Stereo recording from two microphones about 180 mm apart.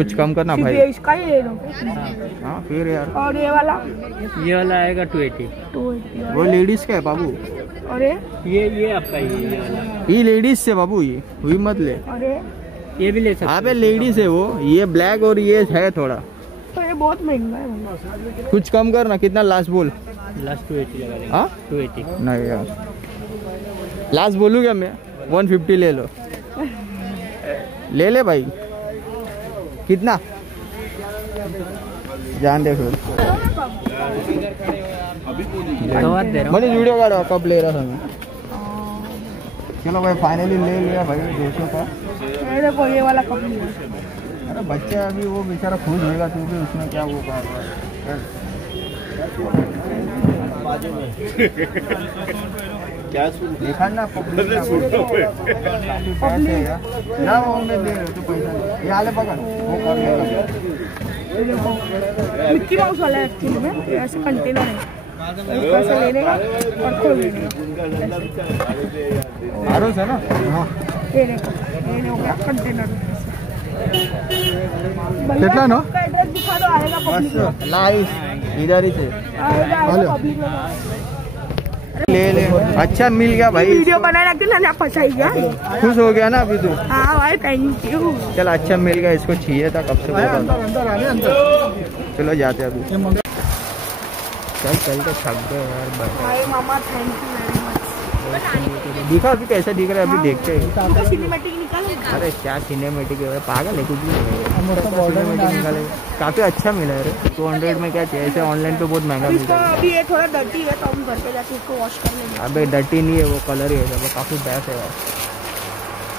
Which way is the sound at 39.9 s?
30° left (ahead or behind).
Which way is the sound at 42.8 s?
30° right (ahead or behind).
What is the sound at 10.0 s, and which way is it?
Speech, 25° right (ahead or behind).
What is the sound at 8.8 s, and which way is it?
Speech, 35° right (ahead or behind).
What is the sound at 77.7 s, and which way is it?
Speech, 30° left (ahead or behind).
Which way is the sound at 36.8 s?
15° left (ahead or behind).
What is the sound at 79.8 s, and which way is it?
Speech, 20° right (ahead or behind).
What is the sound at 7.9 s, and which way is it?
Speech, centre (ahead or behind).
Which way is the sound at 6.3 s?
25° right (ahead or behind).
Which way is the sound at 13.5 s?
35° right (ahead or behind).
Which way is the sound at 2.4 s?
10° right (ahead or behind).